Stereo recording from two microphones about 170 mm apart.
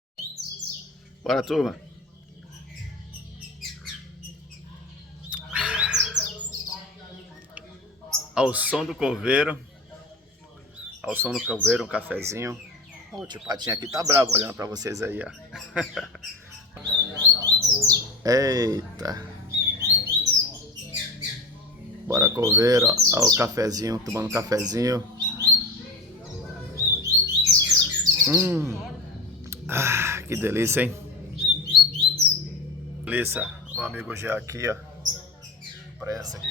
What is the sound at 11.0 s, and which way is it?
Speech, 10° right (ahead or behind).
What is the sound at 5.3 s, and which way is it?
Bird, 5° right (ahead or behind).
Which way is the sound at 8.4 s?
10° right (ahead or behind).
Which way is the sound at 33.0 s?
10° right (ahead or behind).